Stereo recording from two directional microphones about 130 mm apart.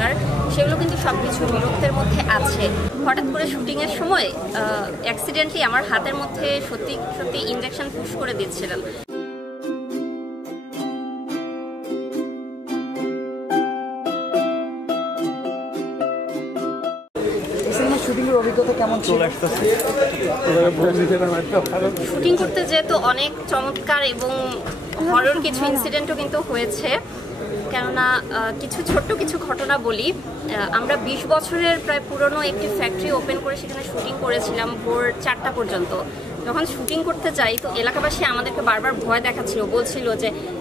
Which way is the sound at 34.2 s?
Centre (ahead or behind).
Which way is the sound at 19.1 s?
35° left (ahead or behind).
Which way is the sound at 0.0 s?
Centre (ahead or behind).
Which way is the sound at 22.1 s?
Centre (ahead or behind).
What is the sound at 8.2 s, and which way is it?
Speech, centre (ahead or behind).